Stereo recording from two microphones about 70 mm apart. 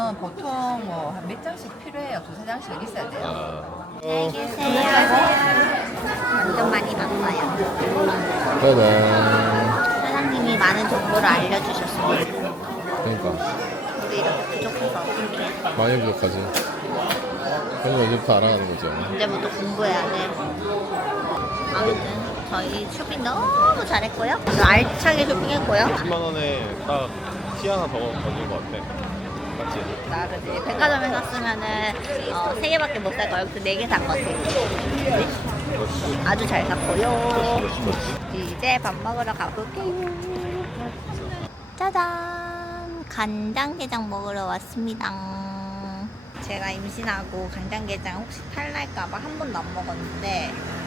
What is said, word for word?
보통 뭐 한 몇 장씩 필요해요. 두세 장씩은 있어야 돼요. 아. 어. 완전 많이 봤어요. 짜잔. 사장님이 많은 정보를 알려주셨습니다. 그러니까. 우리 이렇게 부족해서 어떡해? 많이 부족하지. 그럼 이제부터 알아가는 거죠. 이제부터 공부해야 돼. 아무튼 저희 쇼핑 너무 잘했고요. 알차게 쇼핑했고요. 십만 원에 딱 티 하나 더 얻은 것 같아. 맞지? 나 그치. 백화점에 샀으면은 어, 세 개밖에 못 살 거예요. 그래서 네 개 샀거든. 아주 잘 샀고요. 이제 밥 먹으러 가볼게요. 짜잔! 간장게장 먹으러 왔습니다. 제가 임신하고 간장게장 혹시 탈날까봐 한 번도 안 먹었는데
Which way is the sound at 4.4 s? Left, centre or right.
Centre.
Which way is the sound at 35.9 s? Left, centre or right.
Centre.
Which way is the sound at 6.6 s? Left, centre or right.
Centre.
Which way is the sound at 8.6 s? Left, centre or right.
Right.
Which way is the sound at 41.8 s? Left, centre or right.
Centre.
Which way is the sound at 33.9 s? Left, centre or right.
Centre.